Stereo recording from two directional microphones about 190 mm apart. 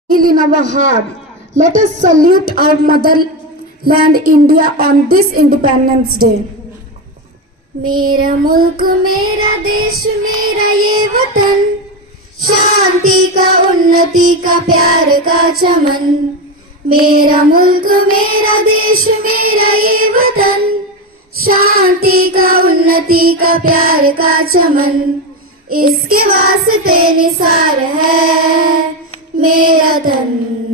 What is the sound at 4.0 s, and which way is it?
A woman's voice, 50° right (ahead or behind).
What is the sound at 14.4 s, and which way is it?
A woman's voice, 50° right (ahead or behind).